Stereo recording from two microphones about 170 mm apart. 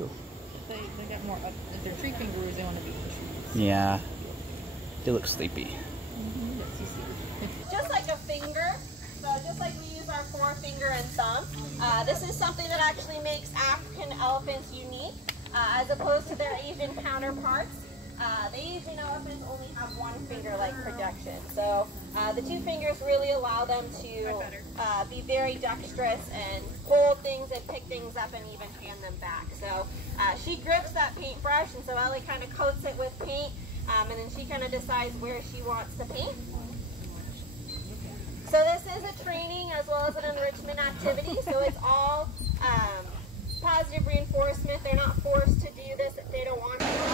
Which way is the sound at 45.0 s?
50° right (ahead or behind).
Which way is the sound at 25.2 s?
55° right (ahead or behind).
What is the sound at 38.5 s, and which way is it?
Speech, 50° right (ahead or behind).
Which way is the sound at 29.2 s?
60° right (ahead or behind).